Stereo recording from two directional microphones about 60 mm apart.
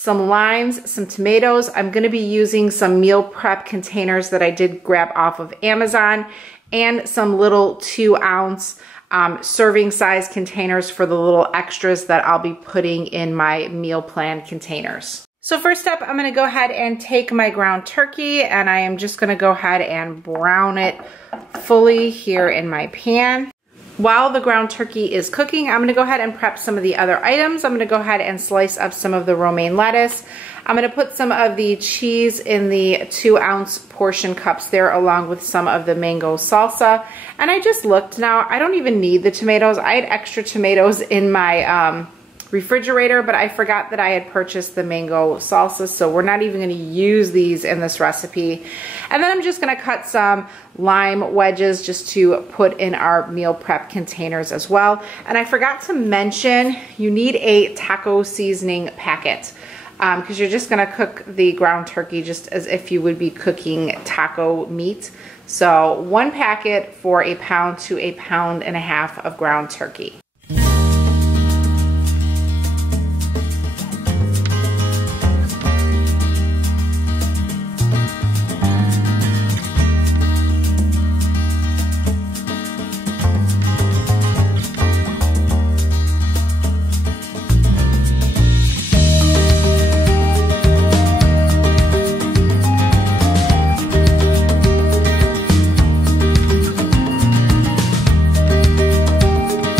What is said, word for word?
some limes, some tomatoes. I'm gonna be using some meal prep containers that I did grab off of Amazon, and some little two ounce um, serving size containers for the little extras that I'll be putting in my meal plan containers. So first up, I'm gonna go ahead and take my ground turkey, and I am just gonna go ahead and brown it fully here in my pan. While the ground turkey is cooking, I'm gonna go ahead and prep some of the other items. I'm gonna go ahead and slice up some of the romaine lettuce. I'm gonna put some of the cheese in the two ounce portion cups there, along with some of the mango salsa. And I just looked now, I don't even need the tomatoes. I had extra tomatoes in my um, refrigerator, but I forgot that I had purchased the mango salsa, so we're not even gonna use these in this recipe. And then I'm just gonna cut some lime wedges just to put in our meal prep containers as well. And I forgot to mention, you need a taco seasoning packet, because um, you're just gonna cook the ground turkey just as if you would be cooking taco meat. So one packet for a pound to a pound and a half of ground turkey.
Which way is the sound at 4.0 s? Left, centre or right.
Centre.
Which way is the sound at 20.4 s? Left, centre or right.
Centre.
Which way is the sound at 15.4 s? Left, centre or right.
Right.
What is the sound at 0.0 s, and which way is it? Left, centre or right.
Speech, centre.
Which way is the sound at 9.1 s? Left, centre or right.
Centre.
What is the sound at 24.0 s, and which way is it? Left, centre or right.
A woman's voice, centre.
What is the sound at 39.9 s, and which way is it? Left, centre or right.
A woman's voice, centre.